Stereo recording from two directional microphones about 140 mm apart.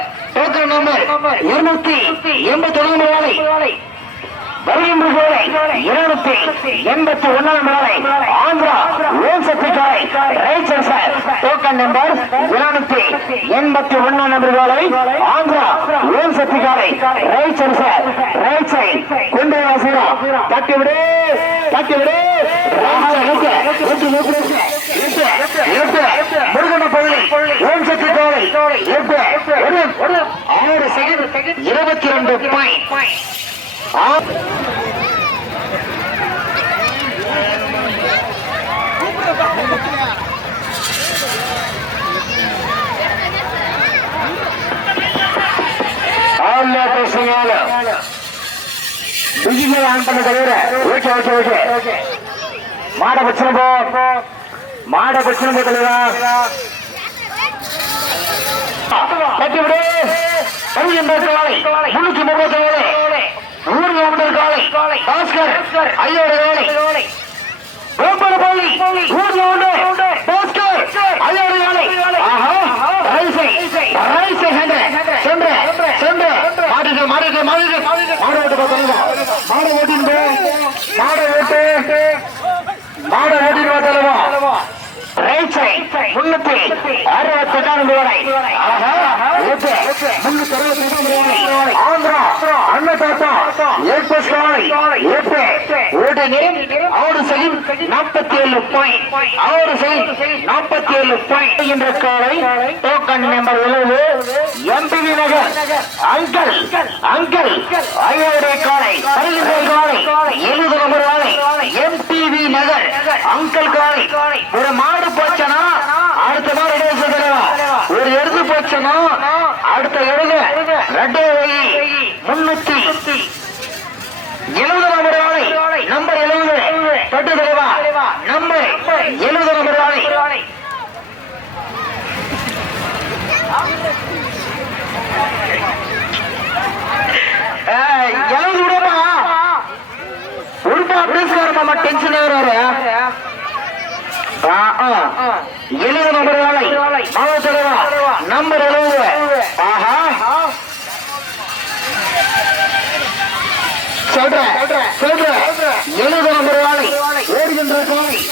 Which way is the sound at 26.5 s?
10° right (ahead or behind).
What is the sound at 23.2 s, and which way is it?
Chatter, 15° left (ahead or behind).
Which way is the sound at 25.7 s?
5° right (ahead or behind).